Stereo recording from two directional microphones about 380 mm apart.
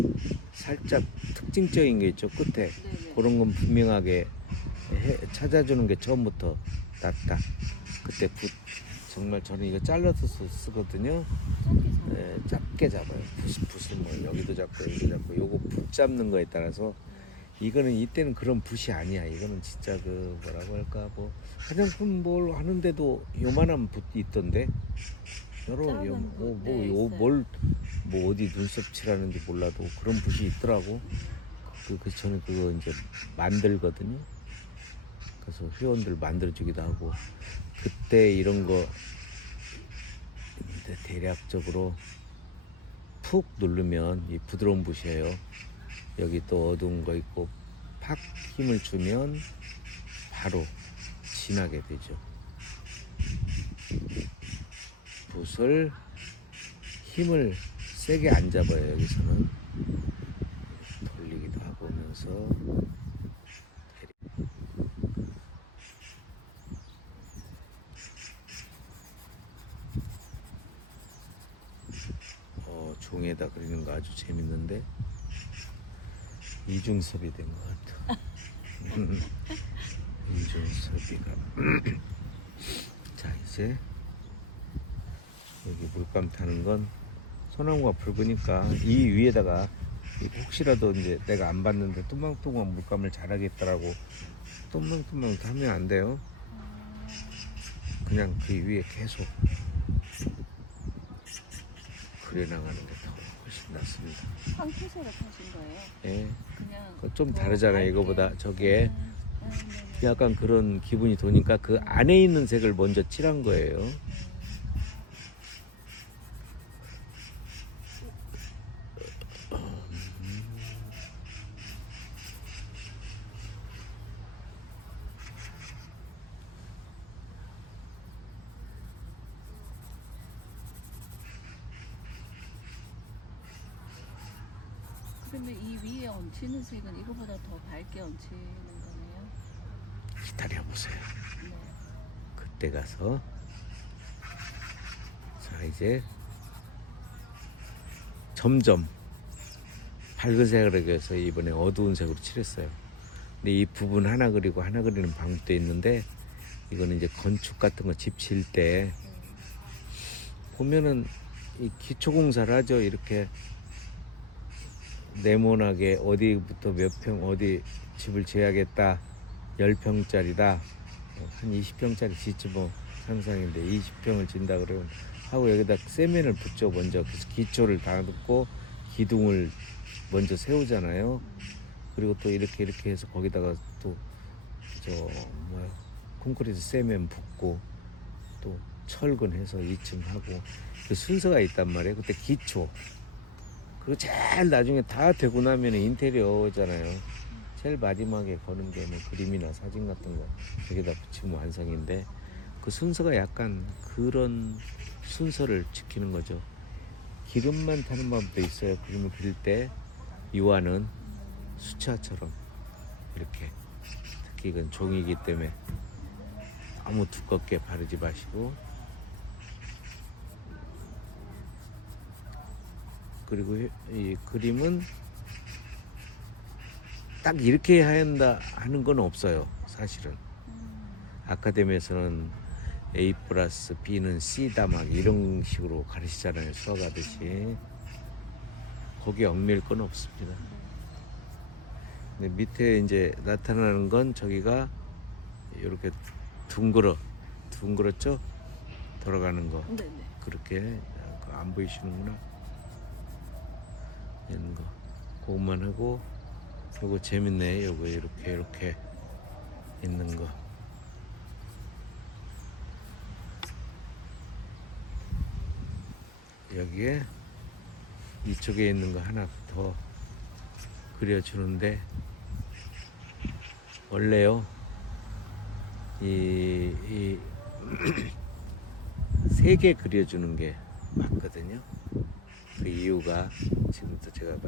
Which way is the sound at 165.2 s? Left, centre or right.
Left.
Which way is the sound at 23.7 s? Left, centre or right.
Left.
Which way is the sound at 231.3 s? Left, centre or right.
Left.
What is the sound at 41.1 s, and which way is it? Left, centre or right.
Speech, left.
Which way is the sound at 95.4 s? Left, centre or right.
Left.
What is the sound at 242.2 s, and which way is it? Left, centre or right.
Speech, left.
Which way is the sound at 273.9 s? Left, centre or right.
Centre.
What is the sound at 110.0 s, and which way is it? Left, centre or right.
Speech, left.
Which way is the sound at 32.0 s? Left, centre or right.
Left.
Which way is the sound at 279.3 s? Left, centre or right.
Left.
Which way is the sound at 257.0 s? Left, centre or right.
Left.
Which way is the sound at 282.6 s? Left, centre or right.
Left.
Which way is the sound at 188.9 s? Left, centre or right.
Left.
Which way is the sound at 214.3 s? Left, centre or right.
Centre.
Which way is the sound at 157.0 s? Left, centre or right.
Left.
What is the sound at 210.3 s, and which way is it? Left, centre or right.
Speech, left.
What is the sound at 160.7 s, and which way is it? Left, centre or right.
Speech, left.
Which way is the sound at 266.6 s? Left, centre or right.
Left.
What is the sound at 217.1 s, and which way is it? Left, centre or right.
Speech, left.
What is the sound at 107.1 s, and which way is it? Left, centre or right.
Speech, left.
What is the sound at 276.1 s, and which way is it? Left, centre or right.
Speech, left.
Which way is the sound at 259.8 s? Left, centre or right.
Centre.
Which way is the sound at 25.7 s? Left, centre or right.
Left.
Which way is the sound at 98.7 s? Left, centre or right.
Left.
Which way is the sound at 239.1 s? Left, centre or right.
Centre.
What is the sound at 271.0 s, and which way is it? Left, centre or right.
Speech, left.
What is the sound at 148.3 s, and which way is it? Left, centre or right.
Speech, left.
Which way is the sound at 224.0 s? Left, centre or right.
Left.